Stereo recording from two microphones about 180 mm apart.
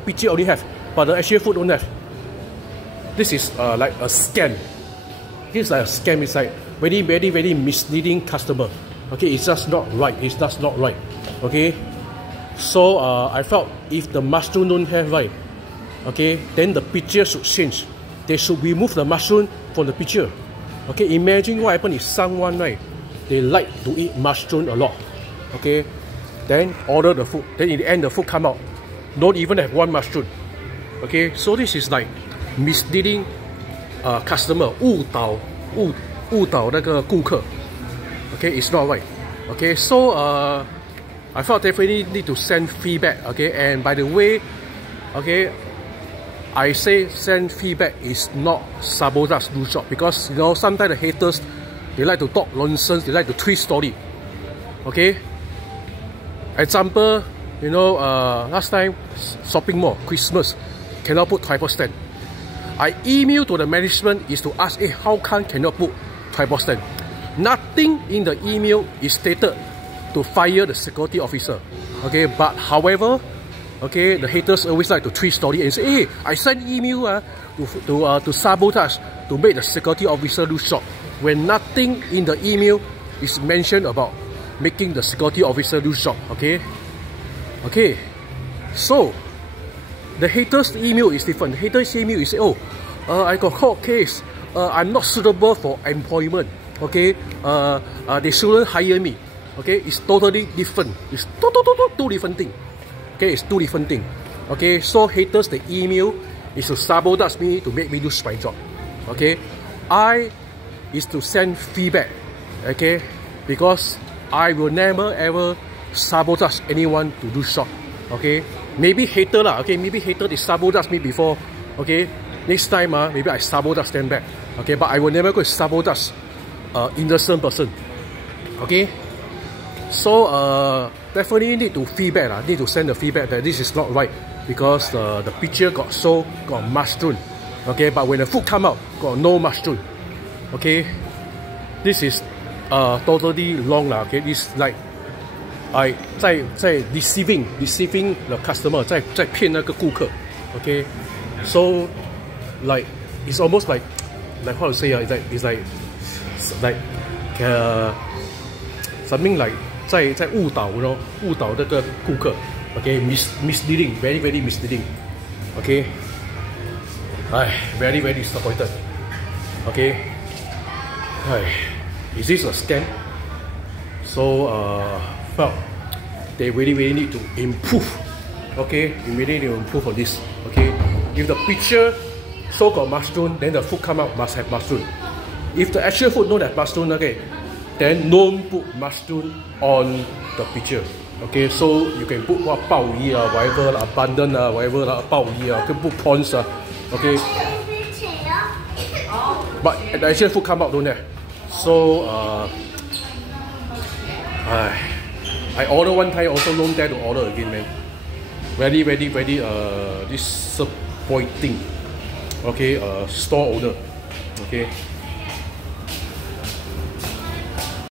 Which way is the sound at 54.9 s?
10° left (ahead or behind).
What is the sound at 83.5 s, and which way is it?
Speech, 15° left (ahead or behind).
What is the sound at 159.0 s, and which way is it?
Speech, 15° left (ahead or behind).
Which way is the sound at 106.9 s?
10° left (ahead or behind).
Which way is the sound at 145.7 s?
10° left (ahead or behind).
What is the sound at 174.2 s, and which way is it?
Speech, 5° left (ahead or behind).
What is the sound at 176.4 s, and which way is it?
Speech, 10° left (ahead or behind).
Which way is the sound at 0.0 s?
15° left (ahead or behind).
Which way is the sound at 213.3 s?
10° left (ahead or behind).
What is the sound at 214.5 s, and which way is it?
A man's voice, 5° left (ahead or behind).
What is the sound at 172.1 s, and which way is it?
Speech, 10° left (ahead or behind).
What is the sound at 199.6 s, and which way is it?
Speech, 15° left (ahead or behind).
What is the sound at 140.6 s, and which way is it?
Speech, 15° left (ahead or behind).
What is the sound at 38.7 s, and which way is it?
A man's voice, 20° left (ahead or behind).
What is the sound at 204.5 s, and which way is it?
Speech, 10° left (ahead or behind).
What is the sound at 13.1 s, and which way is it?
A man's voice, 25° left (ahead or behind).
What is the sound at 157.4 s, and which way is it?
Speech, 10° left (ahead or behind).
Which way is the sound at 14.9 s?
25° left (ahead or behind).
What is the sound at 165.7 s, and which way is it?
A man's voice, centre (ahead or behind).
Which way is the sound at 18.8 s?
40° left (ahead or behind).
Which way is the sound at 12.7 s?
40° left (ahead or behind).